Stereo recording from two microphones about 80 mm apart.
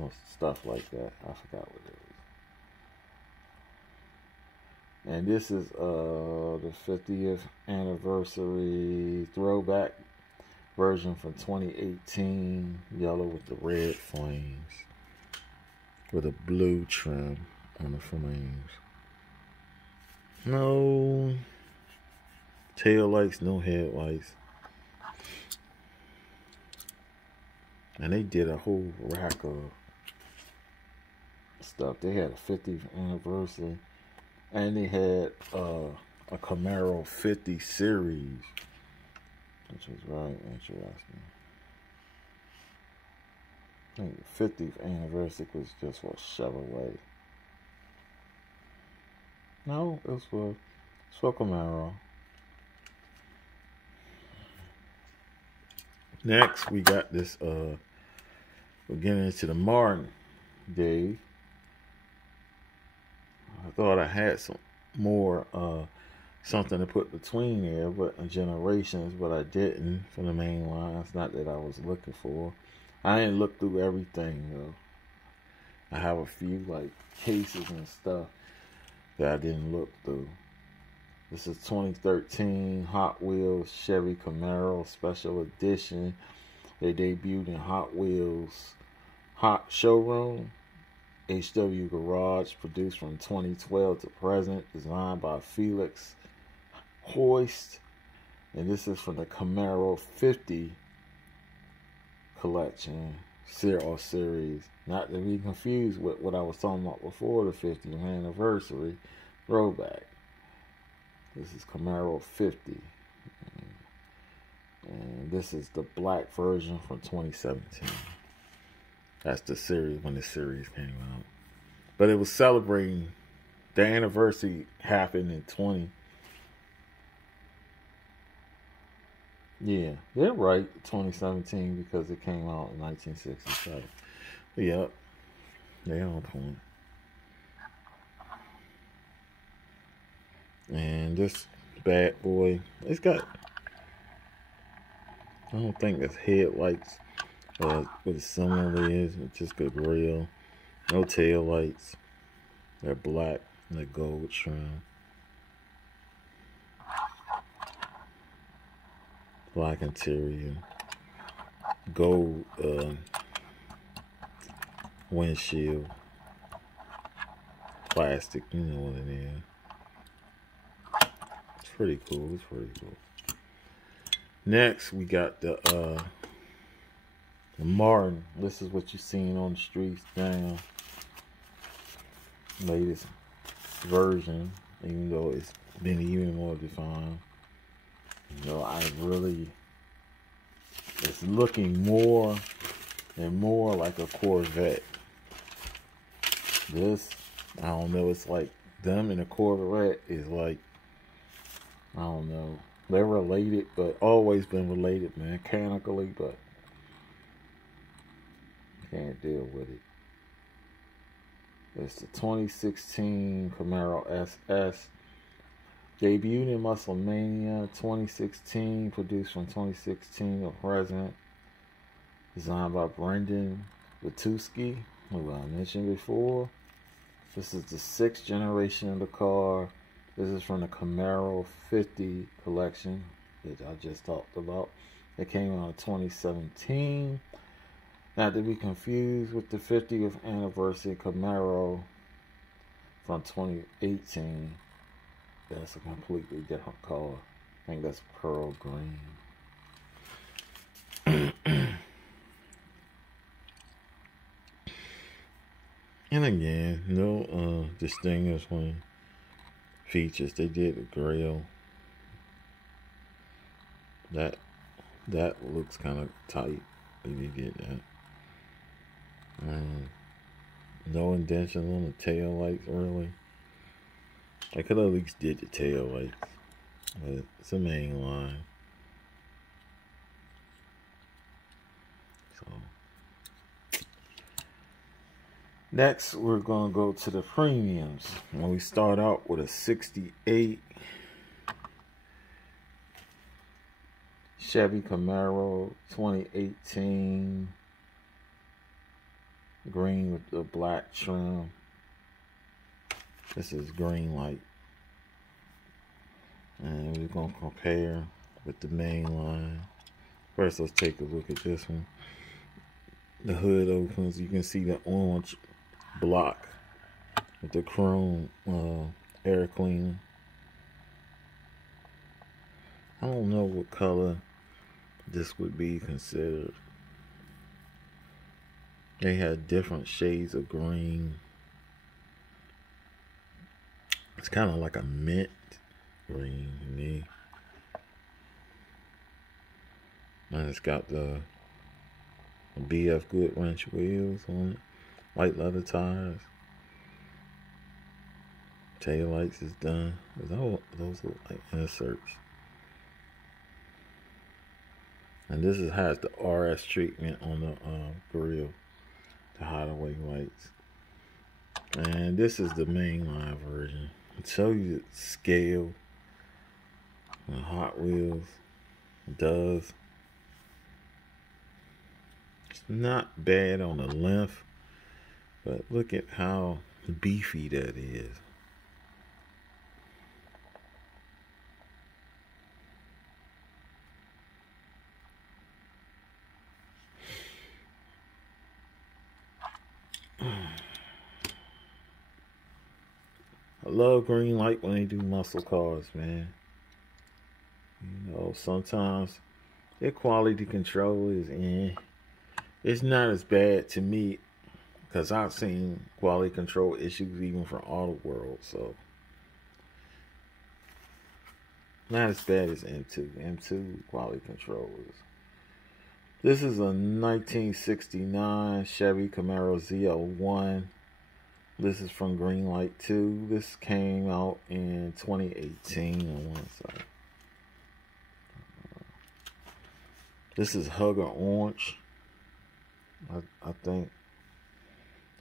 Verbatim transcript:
Stuff like that. I forgot what it is. And this is uh the fiftieth anniversary throwback version from twenty eighteen. Yellow with the red flames. With a blue trim on the flames. No tail lights, no headlights. And they did a whole rack of stuff. They had a fiftieth anniversary. And they had uh, a Camaro fifty series. Which was very interesting. I think the fiftieth anniversary was just for Chevrolet. No, it was for, it was for Camaro. Next, we got this, uh, we're getting into the modern day. I thought I had some more, uh, something to put between there, but in generations, but I didn't for the main line. It's not that I was looking for. I didn't look through everything, though. I have a few, like, cases and stuff that I didn't look through. This is twenty thirteen Hot Wheels Chevy Camaro Special Edition. They debuted in Hot Wheels Hot Showroom. H W Garage, produced from twenty twelve to present. Designed by Felix Hoist. And this is from the Camaro fifty collection or series. Not to be confused with what I was talking about before the fiftieth anniversary throwback. This is Camaro fifty. And this is the black version from twenty seventeen. That's the series when the series came out. But it was celebrating, the anniversary happened in twenty. Yeah, they're right, twenty seventeen, because it came out in nineteen sixty-seven. Yep, they're on point. And this bad boy, it's got, I don't think it's headlights, uh, what it similarly is. It's just a grill, no tail lights. They're black and they're gold trim. Black interior, gold uh, windshield, plastic, you know what it is. It's pretty cool, it's pretty cool. Next, we got the, uh, the Martin. This is what you've seen on the streets now. Latest version, even though it's been even more defined. You know, I really, it's looking more and more like a Corvette. This, I don't know, it's like them and a Corvette is like, I don't know, they're related, but always been related mechanically, but can't deal with it. It's the twenty sixteen Camaro S S. Debuted in Muscle Mania twenty sixteen, produced from twenty sixteen to present. Designed by Brendan Watuski, who I mentioned before. This is the sixth generation of the car. This is from the Camaro fifty collection that I just talked about. It came out in twenty seventeen. Not to be confused with the fiftieth anniversary Camaro from twenty eighteen. That's a completely different color. I think that's pearl green. And again, no uh, distinguishing features. They did the grill. That that looks kind of tight. You get that. Um, no indentions on the tail lights, really. I could at least did the tail lights, but it's a main line. So next, we're gonna go to the premiums. When we start out with a sixty-eight Chevy Camaro twenty eighteen, green with the black trim. This is green light. And we're going to compare with the main line. First, let's take a look at this one. The hood opens. You can see the orange block with the chrome uh, air cleaner. I don't know what color this would be considered. They had different shades of green. It's kind of like a mint green to me. And it's got the B F Goodwrench wheels on it. White leather tires. Tail lights is done. Those look like inserts. And this is, has the R S treatment on the uh, grill. The hideaway lights. And this is the mainline version. It shows you the scale. And Hot Wheels does. It's not bad on the length, but look at how beefy that is. I love green light when they do muscle cars, man. You know, sometimes their quality control is in. It's not as bad to me because I've seen quality control issues even from Auto World, so not as bad as M two. M two quality control is. This is a nineteen sixty-nine Chevy Camaro Z L one. This is from Greenlight two. This came out in twenty eighteen on one side. This is Hugger Orange. I, I think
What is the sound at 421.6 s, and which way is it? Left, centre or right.
Speech, left.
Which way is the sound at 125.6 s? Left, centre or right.
Left.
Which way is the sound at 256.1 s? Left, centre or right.
Centre.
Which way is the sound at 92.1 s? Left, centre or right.
Left.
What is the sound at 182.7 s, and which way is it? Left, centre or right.
Speech, left.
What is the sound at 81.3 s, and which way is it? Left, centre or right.
Speech, left.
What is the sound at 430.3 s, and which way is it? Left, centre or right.
Speech, centre.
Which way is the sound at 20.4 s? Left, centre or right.
Centre.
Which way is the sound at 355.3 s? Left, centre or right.
Right.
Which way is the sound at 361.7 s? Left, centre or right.
Centre.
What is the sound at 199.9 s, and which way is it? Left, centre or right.
Speech, left.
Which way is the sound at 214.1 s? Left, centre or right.
Left.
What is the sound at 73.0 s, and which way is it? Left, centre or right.
Speech, left.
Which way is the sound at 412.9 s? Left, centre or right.
Centre.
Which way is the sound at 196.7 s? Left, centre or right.
Left.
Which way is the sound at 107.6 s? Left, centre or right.
Left.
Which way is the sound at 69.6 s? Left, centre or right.
Centre.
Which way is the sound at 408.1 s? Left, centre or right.
Centre.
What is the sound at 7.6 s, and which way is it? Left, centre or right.
Speech, left.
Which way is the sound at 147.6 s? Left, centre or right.
Left.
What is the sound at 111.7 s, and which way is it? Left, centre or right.
Speech, left.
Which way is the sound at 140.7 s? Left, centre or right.
Centre.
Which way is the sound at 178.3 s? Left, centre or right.
Left.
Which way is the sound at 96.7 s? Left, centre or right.
Left.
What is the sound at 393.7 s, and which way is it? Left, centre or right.
Speech, centre.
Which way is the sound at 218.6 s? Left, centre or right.
Left.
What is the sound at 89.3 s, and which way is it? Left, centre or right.
Speech, left.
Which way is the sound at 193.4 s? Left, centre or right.
Left.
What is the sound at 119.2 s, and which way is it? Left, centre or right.
Speech, centre.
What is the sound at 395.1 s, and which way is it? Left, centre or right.
Speech, left.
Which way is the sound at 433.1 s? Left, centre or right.
Centre.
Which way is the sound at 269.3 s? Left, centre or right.
Centre.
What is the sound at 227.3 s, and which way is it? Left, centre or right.
Speech, left.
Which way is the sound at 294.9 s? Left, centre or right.
Left.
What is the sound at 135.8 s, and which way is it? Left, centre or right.
Speech, centre.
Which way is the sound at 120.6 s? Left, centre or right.
Left.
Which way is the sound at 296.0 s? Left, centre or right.
Left.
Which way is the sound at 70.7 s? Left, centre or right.
Left.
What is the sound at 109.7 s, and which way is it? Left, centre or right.
Speech, left.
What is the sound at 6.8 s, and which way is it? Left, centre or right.
Speech, left.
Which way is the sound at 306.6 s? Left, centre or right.
Centre.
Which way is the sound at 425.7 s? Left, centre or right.
Centre.